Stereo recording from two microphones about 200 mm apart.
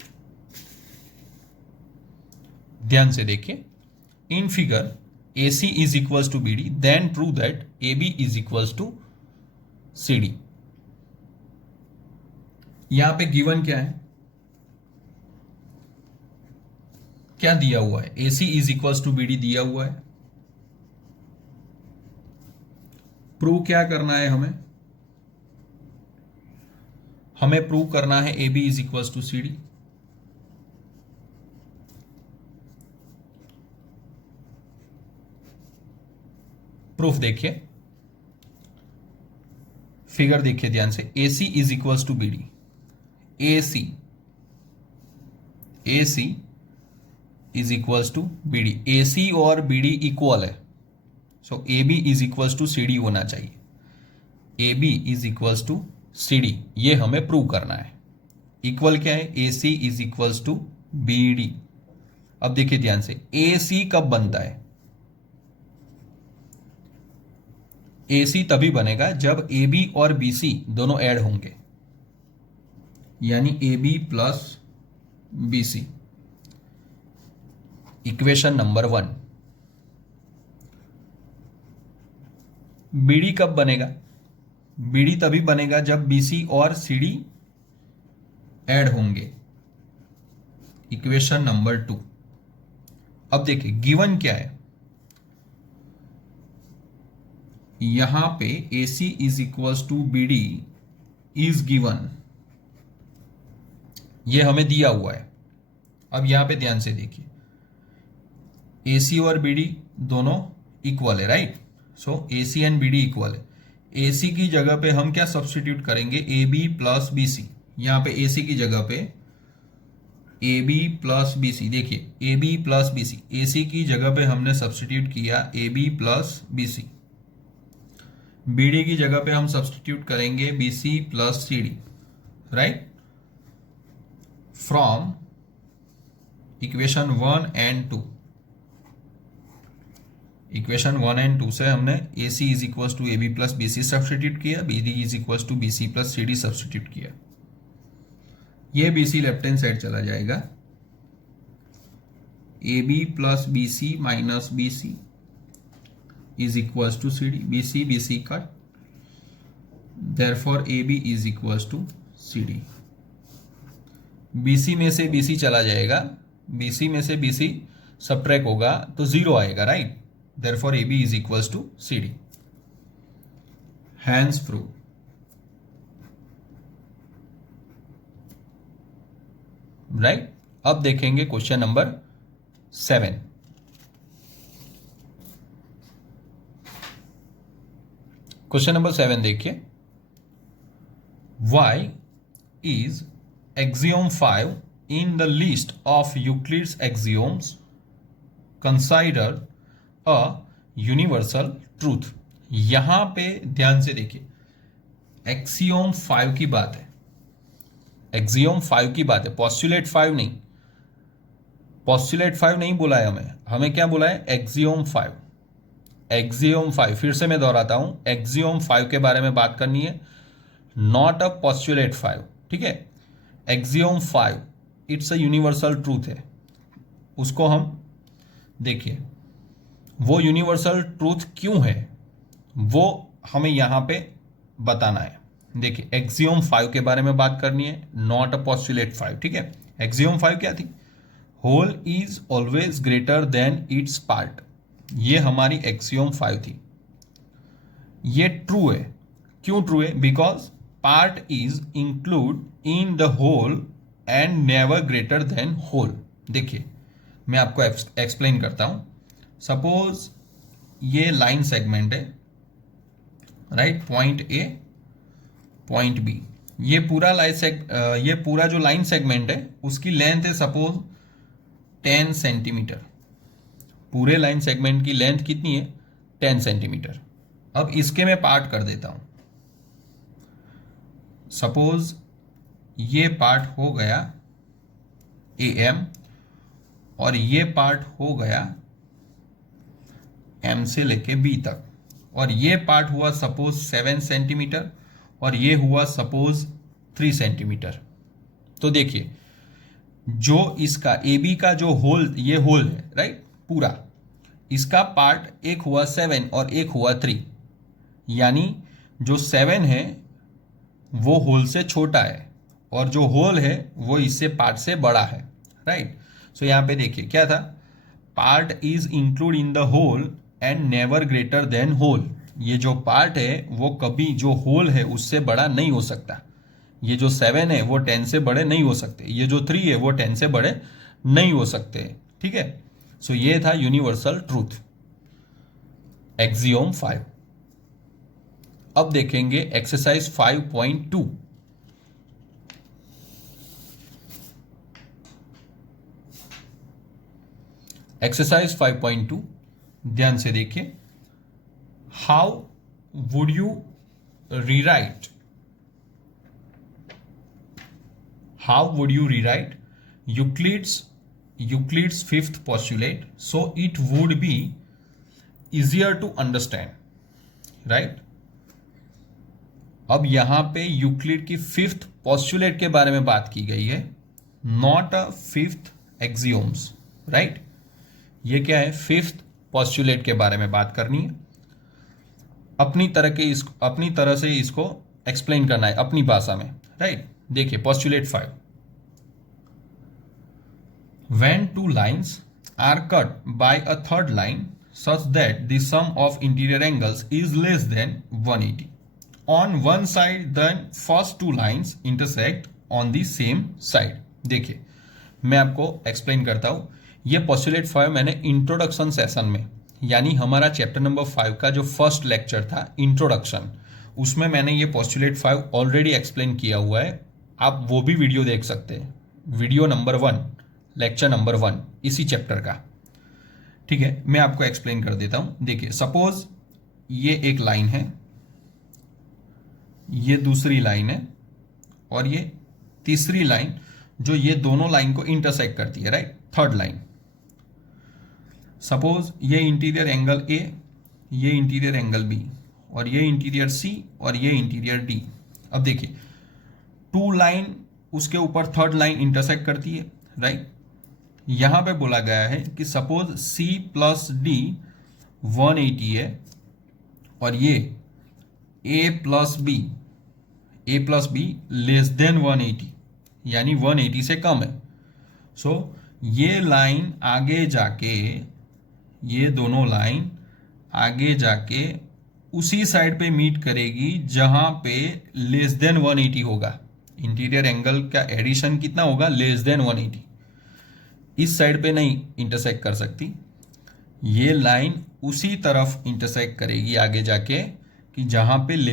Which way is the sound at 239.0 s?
35° right (ahead or behind).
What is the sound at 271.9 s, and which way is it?
Speech, 45° right (ahead or behind).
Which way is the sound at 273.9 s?
40° right (ahead or behind).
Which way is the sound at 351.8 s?
45° right (ahead or behind).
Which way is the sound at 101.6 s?
45° right (ahead or behind).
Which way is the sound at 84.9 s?
40° right (ahead or behind).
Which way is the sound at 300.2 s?
40° right (ahead or behind).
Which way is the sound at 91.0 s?
50° right (ahead or behind).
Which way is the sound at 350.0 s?
40° right (ahead or behind).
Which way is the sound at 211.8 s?
35° right (ahead or behind).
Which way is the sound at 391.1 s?
45° right (ahead or behind).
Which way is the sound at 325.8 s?
35° right (ahead or behind).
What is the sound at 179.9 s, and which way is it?
A man's voice, 30° right (ahead or behind).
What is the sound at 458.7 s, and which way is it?
Speech, 40° right (ahead or behind).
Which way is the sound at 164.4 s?
40° right (ahead or behind).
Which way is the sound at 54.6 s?
45° right (ahead or behind).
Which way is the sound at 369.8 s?
40° right (ahead or behind).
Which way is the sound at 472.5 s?
45° right (ahead or behind).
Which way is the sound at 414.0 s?
45° right (ahead or behind).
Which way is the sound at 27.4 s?
40° right (ahead or behind).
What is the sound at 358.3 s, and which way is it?
Speech, 40° right (ahead or behind).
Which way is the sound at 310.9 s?
40° right (ahead or behind).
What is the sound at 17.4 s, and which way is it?
Speech, 45° right (ahead or behind).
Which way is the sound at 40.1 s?
40° right (ahead or behind).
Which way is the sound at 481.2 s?
40° right (ahead or behind).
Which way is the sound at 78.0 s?
40° right (ahead or behind).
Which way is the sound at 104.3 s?
40° right (ahead or behind).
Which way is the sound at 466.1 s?
40° right (ahead or behind).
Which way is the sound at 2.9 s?
40° right (ahead or behind).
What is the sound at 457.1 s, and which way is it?
A man's voice, 40° right (ahead or behind).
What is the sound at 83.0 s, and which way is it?
Speech, 35° right (ahead or behind).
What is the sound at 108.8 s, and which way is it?
Speech, 45° right (ahead or behind).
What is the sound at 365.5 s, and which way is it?
Speech, 30° right (ahead or behind).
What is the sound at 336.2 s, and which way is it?
Speech, 35° right (ahead or behind).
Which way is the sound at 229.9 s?
40° right (ahead or behind).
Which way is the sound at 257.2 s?
50° right (ahead or behind).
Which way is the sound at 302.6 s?
35° right (ahead or behind).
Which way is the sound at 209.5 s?
35° right (ahead or behind).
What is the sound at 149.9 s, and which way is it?
Speech, 50° right (ahead or behind).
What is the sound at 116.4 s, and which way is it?
Speech, 40° right (ahead or behind).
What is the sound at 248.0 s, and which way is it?
A man's voice, 40° right (ahead or behind).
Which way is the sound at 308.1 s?
35° right (ahead or behind).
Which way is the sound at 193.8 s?
45° right (ahead or behind).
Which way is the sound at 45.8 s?
45° right (ahead or behind).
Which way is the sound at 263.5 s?
50° right (ahead or behind).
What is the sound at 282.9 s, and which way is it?
Speech, 45° right (ahead or behind).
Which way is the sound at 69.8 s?
40° right (ahead or behind).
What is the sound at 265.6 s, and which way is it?
Speech, 50° right (ahead or behind).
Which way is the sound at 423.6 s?
45° right (ahead or behind).